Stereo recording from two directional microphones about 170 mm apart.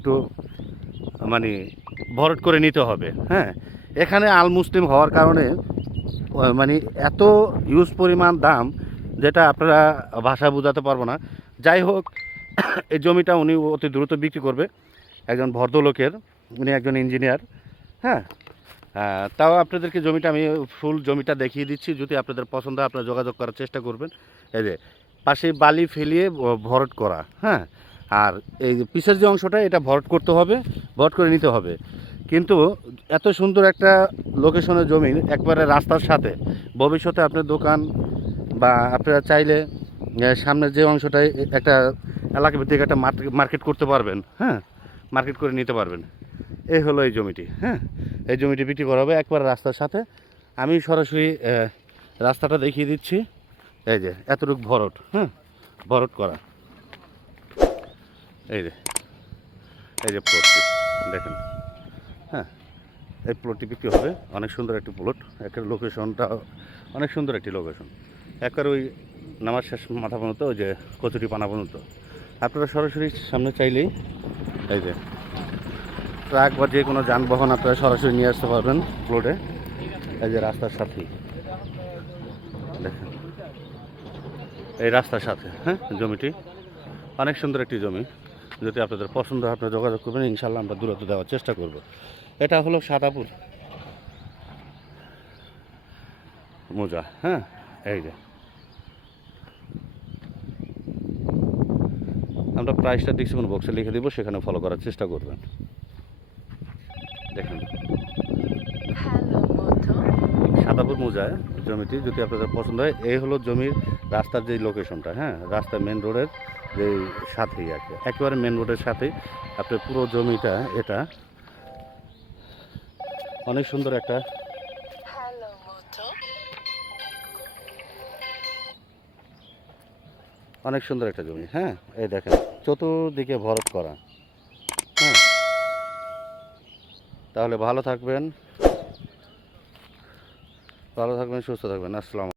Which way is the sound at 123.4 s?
35° left (ahead or behind).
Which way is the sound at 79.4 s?
55° left (ahead or behind).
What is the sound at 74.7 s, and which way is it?
Speech, 25° right (ahead or behind).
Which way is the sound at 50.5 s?
15° right (ahead or behind).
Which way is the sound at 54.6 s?
35° right (ahead or behind).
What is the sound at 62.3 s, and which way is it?
Speech, 25° right (ahead or behind).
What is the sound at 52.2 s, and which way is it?
Speech, 35° right (ahead or behind).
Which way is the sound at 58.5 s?
Centre (ahead or behind).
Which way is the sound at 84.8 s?
5° right (ahead or behind).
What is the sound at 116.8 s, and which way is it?
Speech, 15° right (ahead or behind).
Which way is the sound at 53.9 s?
20° right (ahead or behind).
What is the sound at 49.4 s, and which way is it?
Speech, 25° right (ahead or behind).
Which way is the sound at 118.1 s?
10° right (ahead or behind).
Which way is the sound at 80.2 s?
20° right (ahead or behind).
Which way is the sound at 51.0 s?
40° right (ahead or behind).